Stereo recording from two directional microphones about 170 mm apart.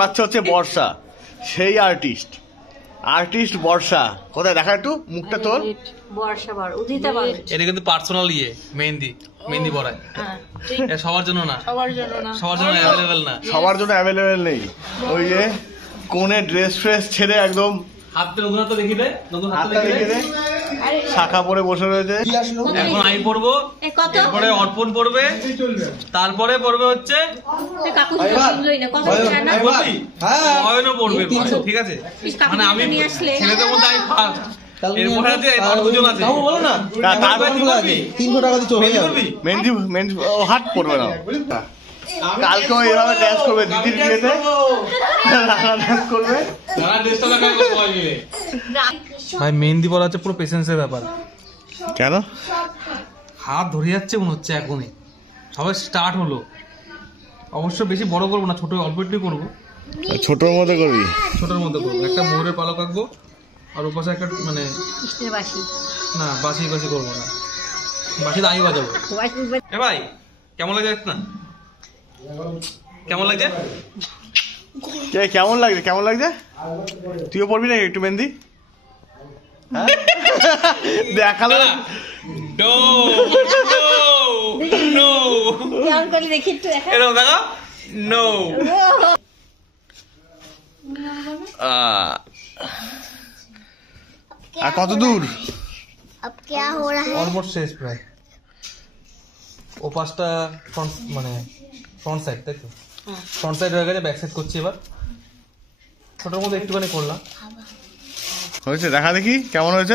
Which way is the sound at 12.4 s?
30° right (ahead or behind).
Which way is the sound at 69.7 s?
5° right (ahead or behind).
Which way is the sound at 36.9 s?
Centre (ahead or behind).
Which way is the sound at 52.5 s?
45° right (ahead or behind).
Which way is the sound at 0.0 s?
10° left (ahead or behind).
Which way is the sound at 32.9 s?
75° right (ahead or behind).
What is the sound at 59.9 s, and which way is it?
A child's voice, 60° right (ahead or behind).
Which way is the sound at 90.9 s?
5° right (ahead or behind).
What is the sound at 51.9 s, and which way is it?
A woman's voice, 40° right (ahead or behind).